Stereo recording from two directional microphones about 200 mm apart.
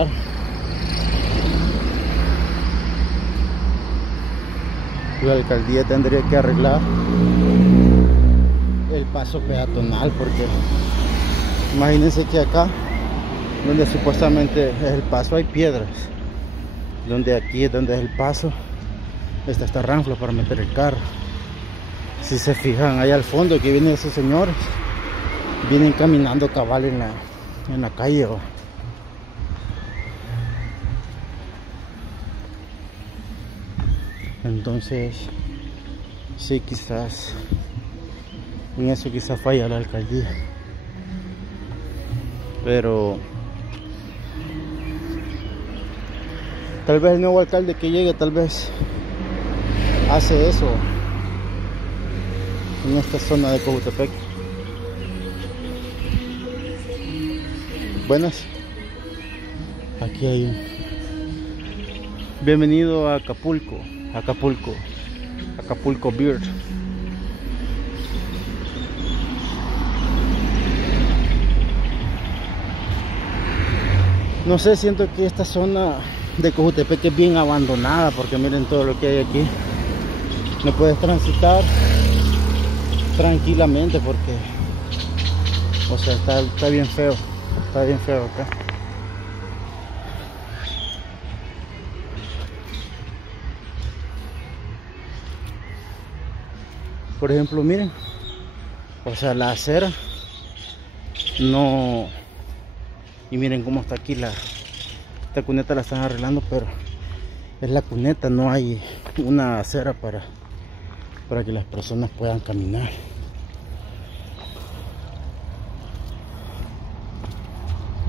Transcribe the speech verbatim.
La alcaldía tendría que arreglar el paso peatonal, porque imagínense que acá donde supuestamente es el paso hay piedras, donde aquí es donde es el paso está esta ranfla para meter el carro. Si se fijan ahí al fondo que vienen esos señores, vienen caminando cabal en la, en la calle, ¿va? Entonces sí, quizás en eso quizás falla la alcaldía, pero tal vez el nuevo alcalde que llegue tal vez hace eso en esta zona de Cojutepec. Buenas, aquí hay. Bienvenido a Acapulco, Acapulco, Acapulco Beer. No sé, siento que esta zona de Cojutepec es bien abandonada, porque miren todo lo que hay aquí. No puedes transitar tranquilamente porque, o sea, está, está bien feo, está bien feo acá. Por ejemplo, miren, o sea, la acera no, y miren cómo está aquí la, esta cuneta la están arreglando, pero es la cuneta, no hay una acera para, para que las personas puedan caminar.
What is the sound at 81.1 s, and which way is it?
Speech, 35° left (ahead or behind).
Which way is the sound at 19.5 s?
20° left (ahead or behind).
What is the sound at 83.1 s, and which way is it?
Speech, 30° left (ahead or behind).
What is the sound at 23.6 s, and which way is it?
Speech, 30° left (ahead or behind).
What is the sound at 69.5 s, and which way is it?
Vehicle, 20° left (ahead or behind).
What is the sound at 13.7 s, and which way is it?
Speech, 5° left (ahead or behind).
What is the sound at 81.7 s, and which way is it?
Speech, 45° left (ahead or behind).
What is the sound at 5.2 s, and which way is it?
Speech, 25° left (ahead or behind).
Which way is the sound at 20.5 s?
15° left (ahead or behind).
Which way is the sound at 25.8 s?
25° left (ahead or behind).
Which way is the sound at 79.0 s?
10° left (ahead or behind).